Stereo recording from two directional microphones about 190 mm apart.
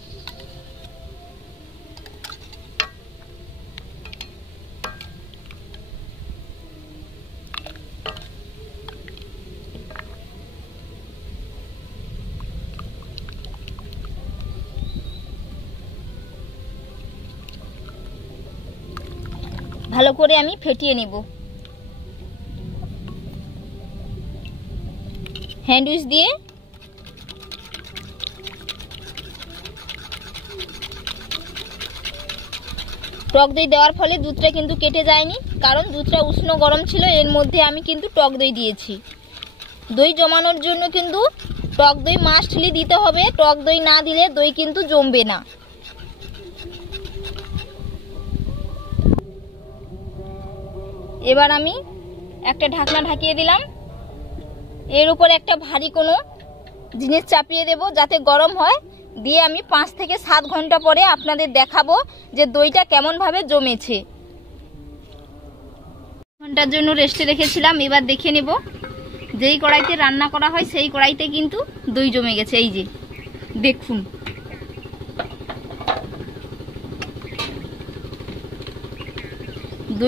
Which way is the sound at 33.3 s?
25° left (ahead or behind).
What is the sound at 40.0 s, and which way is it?
Speech, 20° left (ahead or behind).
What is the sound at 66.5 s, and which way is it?
A woman's voice, 5° right (ahead or behind).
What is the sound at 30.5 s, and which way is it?
Scratch, 15° left (ahead or behind).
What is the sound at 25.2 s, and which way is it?
Typing, 35° left (ahead or behind).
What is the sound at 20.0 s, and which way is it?
A woman's voice, 35° left (ahead or behind).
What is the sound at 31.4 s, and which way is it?
Dog, 10° left (ahead or behind).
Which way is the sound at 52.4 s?
35° left (ahead or behind).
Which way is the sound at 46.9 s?
15° left (ahead or behind).